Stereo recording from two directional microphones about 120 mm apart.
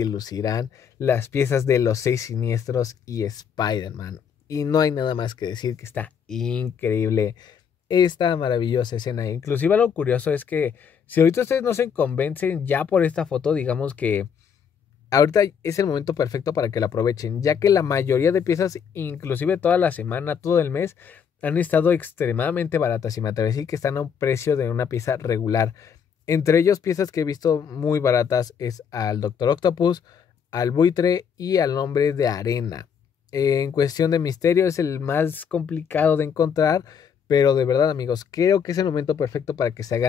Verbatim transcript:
lucirán las piezas de Los Seis Siniestros y Spider-Man. Y no hay nada más que decir que está increíble esta maravillosa escena. Inclusive algo curioso es que si ahorita ustedes no se convencen ya por esta foto, digamos que ahorita es el momento perfecto para que la aprovechen, ya que la mayoría de piezas, inclusive toda la semana, todo el mes, han estado extremadamente baratas y me atrevo a decir que están a un precio de una pieza regular. Entre ellos piezas que he visto muy baratas es al Doctor Octopus, al Buitre y al Hombre de Arena. En cuestión de misterio es el más complicado de encontrar, pero de verdad amigos, creo que es el momento perfecto para que se hagan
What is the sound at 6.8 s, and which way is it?
Speech, 20° left (ahead or behind).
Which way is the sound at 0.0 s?
35° left (ahead or behind).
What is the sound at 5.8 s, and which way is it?
Speech, 15° left (ahead or behind).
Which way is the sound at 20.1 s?
15° left (ahead or behind).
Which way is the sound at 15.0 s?
30° left (ahead or behind).